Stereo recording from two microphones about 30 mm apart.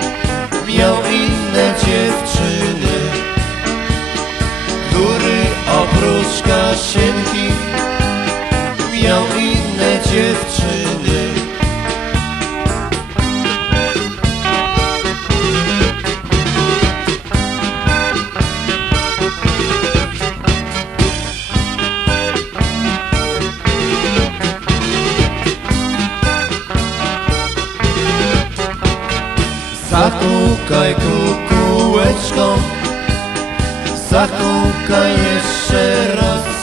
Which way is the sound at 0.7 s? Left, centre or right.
Left.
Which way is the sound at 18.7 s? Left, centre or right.
Centre.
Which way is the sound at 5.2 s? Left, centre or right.
Centre.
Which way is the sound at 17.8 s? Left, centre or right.
Centre.